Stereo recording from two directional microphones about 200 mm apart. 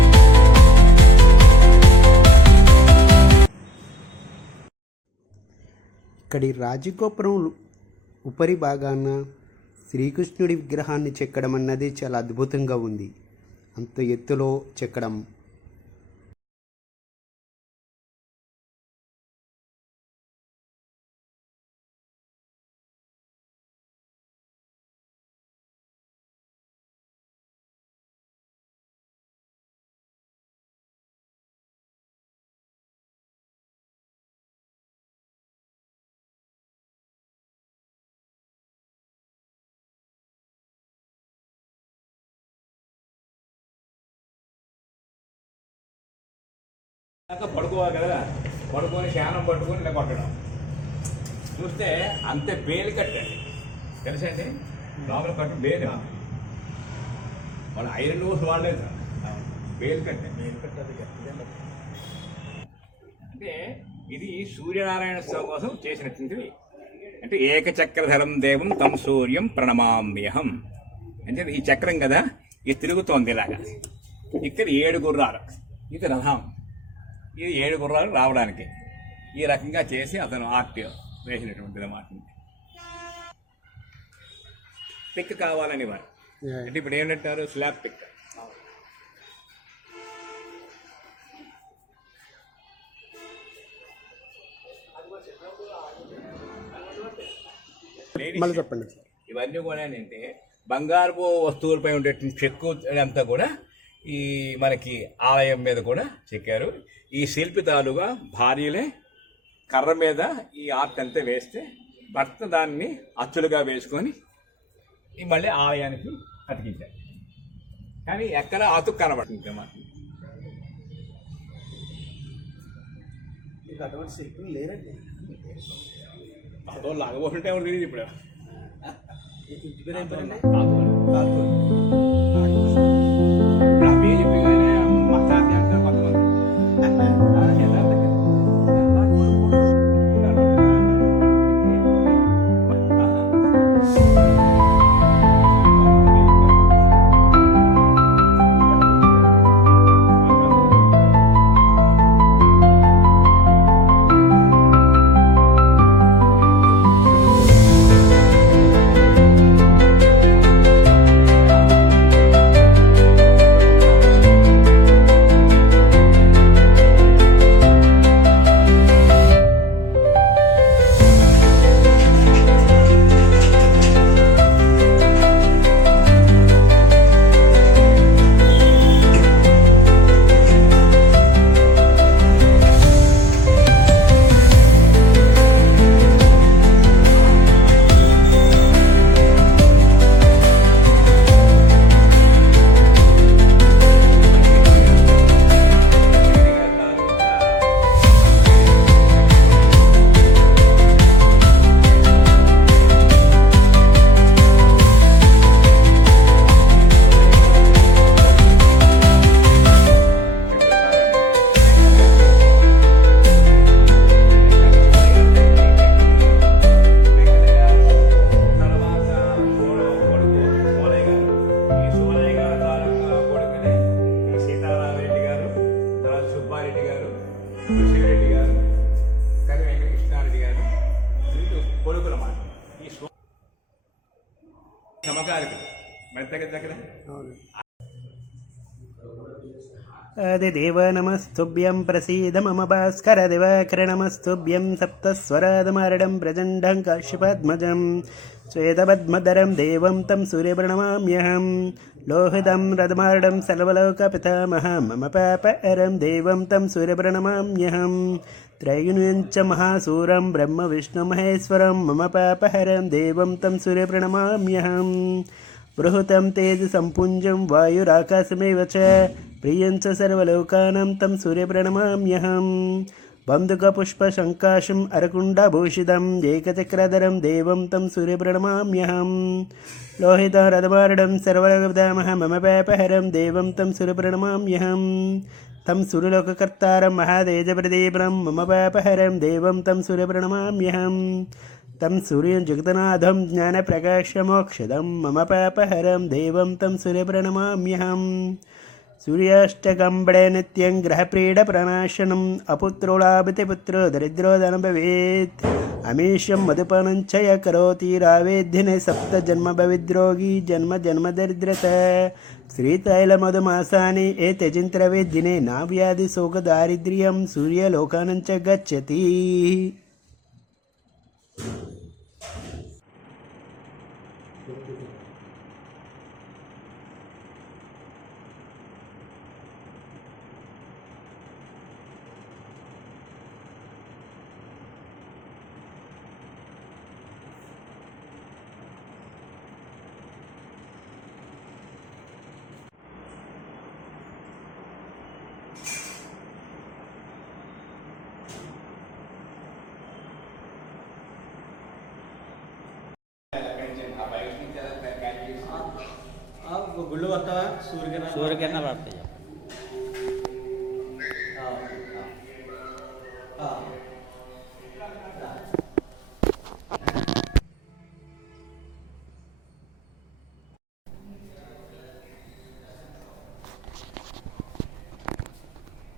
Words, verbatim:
ఇక్కడి రాజగోపురం ఉపరి భాగాన శ్రీకృష్ణుడి విగ్రహాన్ని చెక్కడం అన్నది చాలా అద్భుతంగా ఉంది. అంత ఎత్తులో చెక్కడం. పడుకోవాలి కదా, పడుకొని శానం పట్టుకొని ఇలా కొట్టడం చూస్తే అంతే బేలు కట్టండి తెలుసండి. లోపల కట్టు బేలు వాళ్ళు ఐరన్ డోర్స్ వాడలేదు, బేలు కట్టండి. బేలు కట్టది అంటే ఇది సూర్యనారాయణ స్వామి కోసం చేసినటువంటిది. అంటే ఏకచక్రధరం దేవం తం సూర్యం ప్రణమామ్యహం అంటే ఈ చక్రం కదా, ఇది తిరుగుతోంది ఇలాగా. ఇక్కడ ఏడు గుర్రాలు, ఇది రథం, ఇది ఏడు గుర్రాలు రావడానికి ఈ రకంగా చేసి అతను ఆర్ట్ వేసినటువంటిది అన్నమాట. పిక్ కావాలని వారు అంటే ఇప్పుడు ఏమంటారు, స్లాబ్ పిక్. ఇవన్నీ కూడా ఏంటంటే బంగారపు వస్తువులపై ఉండే చెక్కు అంతా కూడా ఈ మనకి ఆలయం మీద కూడా చెక్కారు. ఈ శిల్పి తాలుగా భార్యలే కర్ర మీద ఈ ఆర్ట్ అంతా వేస్తే భర్త దాన్ని అచ్చులుగా వేసుకొని ఈ మళ్ళీ ఆలయానికి అతికించారు. కానీ ఎక్కడ అతుకు కనబడుతుంది అన్నమాట. అటువంటి శిల్పులు లేరండి, అదో లాగబోతుంటే ఉండేది ఇప్పుడు. ఇంటి పేరు ఏం పేరండి? రెడ్డి గారు, కవి వెంకటకృష్ణారెడ్డి గారు వీళ్ళు కొడుకుల మాట. ఈ సమకాలికులు మరి దగ్గర దగ్గర ఆదిదేవ నమస్తుభ్యం ప్రసీద మమ భాస్కర దివాకర నమస్తుభ్యం సప్తస్వరాదమారణం ప్రచండం కాశ్యపద్మజం శ్వేతపద్మధరం దేవం తం సూర్యప్రణమామ్యహం లోహితం రథమారణం సర్వలోకపితామహం మమ పాపహరం దేవం తం సూర్యప్రణమామ్యహం త్రైయునించ మహాసూరం బ్రహ్మ విష్ణు మహేశ్వరం మమ పాపహరం దేవం తం సూర్యప్రణమామ్యహం బృహతం తేజసంపుంజం వాయురాకాశమేవ చ ప్రియం చ సర్వలోకానాం తం సూర్యప్రణమామ్యహం బంధుకపుష్పశంకాశం అరకుండభూషితం ఏకచక్రధరం దేవం తం సూర్యప్రణమామ్యహం లోహితం రథమారణం సర్వలోకపితామహం మమ పాపహరం దేవం తం సూర్యప్రణమామ్యహం తం సూర్యలోకకర్తారం మహాతేజప్రదీపం మమ పాపహరం దేవం తం సూర్యప్రణమామ్యహం తం సూర్యం జగన్నాథం జ్ఞానప్రకాశమోక్షదం మమ పాపహరం దేవం తం సూర్యప్రణమామ్యహం సూర్యాష్టకంబడే నిత్యం గ్రహప్రీడప్రనాశనం అపుత్రోలాభితిపుత్రో దరిద్రో ధన భవేత్ అమీషం మధుపానం చయ కరోతి రావేద్ధినే సప్త జన్మ భవిద్రోగి జన్మ జన్మ దరిద్రత శ్రీతైల మధుమాసాని ఏ త్యజింత్రవేద్ధినే నా వ్యాధి శోక దారిద్ర్యం సూర్యలోకానం చ గచ్చతి. గుళ్ళు వస్తావా సూర్యకిరణ సూర్యకిరణ పడతాయి.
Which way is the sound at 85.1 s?
55° right (ahead or behind).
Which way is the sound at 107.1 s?
55° left (ahead or behind).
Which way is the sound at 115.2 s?
40° left (ahead or behind).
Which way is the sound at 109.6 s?
20° left (ahead or behind).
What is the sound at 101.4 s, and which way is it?
A man's voice, 35° left (ahead or behind).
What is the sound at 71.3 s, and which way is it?
A man's voice, 50° right (ahead or behind).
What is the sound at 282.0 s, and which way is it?
A man's voice, 25° left (ahead or behind).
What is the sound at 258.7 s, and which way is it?
Speech, 25° left (ahead or behind).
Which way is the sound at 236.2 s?
55° left (ahead or behind).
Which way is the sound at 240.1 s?
35° left (ahead or behind).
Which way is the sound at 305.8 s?
25° left (ahead or behind).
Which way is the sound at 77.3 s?
50° right (ahead or behind).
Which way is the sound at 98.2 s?
5° left (ahead or behind).